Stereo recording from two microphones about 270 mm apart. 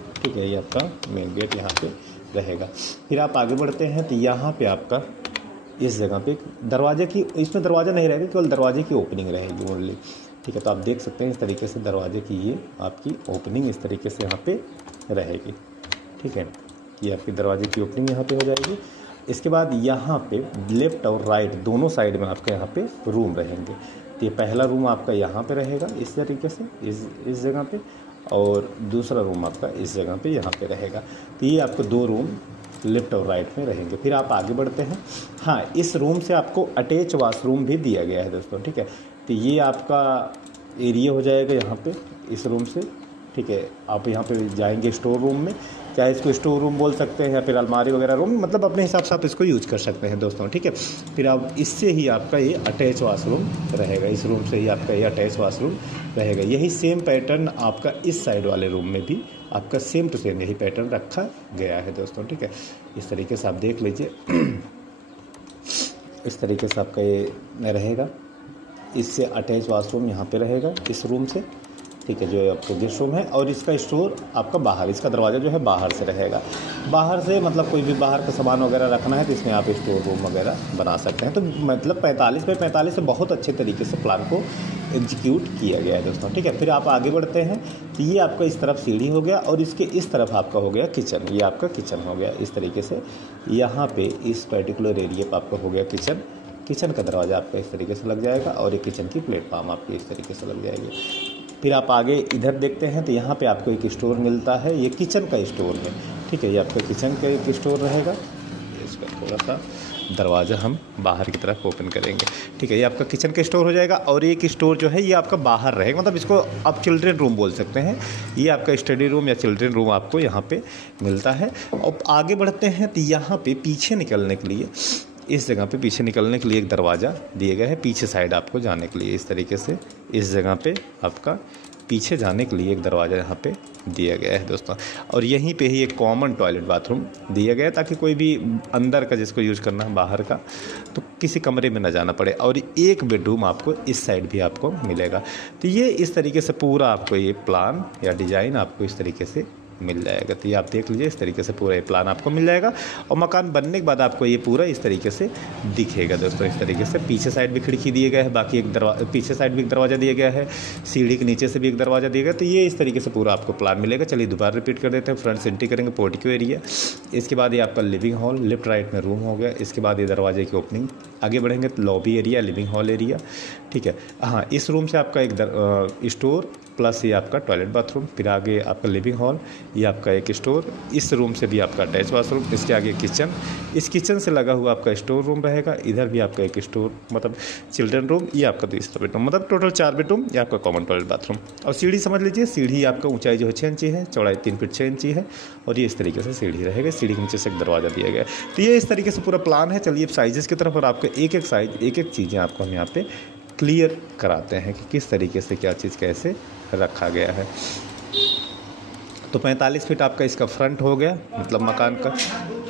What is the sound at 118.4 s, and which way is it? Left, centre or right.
Speech, right.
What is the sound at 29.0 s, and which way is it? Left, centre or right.
Speech, right.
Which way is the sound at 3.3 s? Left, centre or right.
Right.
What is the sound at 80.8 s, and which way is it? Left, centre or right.
Speech, right.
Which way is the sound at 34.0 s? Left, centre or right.
Right.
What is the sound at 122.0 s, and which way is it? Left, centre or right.
Speech, right.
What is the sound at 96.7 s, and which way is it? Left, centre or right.
Speech, right.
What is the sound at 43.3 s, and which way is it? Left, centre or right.
Speech, right.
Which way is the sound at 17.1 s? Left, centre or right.
Centre.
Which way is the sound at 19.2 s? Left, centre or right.
Right.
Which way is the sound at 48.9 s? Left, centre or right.
Right.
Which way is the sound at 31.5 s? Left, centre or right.
Right.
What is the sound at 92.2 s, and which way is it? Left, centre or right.
Speech, right.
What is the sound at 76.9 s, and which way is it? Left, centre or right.
Speech, right.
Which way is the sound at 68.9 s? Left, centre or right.
Right.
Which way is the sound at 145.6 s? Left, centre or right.
Right.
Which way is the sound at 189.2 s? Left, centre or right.
Right.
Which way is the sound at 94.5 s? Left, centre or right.
Right.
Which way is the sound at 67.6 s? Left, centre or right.
Right.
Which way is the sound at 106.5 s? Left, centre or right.
Right.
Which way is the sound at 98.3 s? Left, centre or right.
Right.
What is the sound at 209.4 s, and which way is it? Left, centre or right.
A man's voice, right.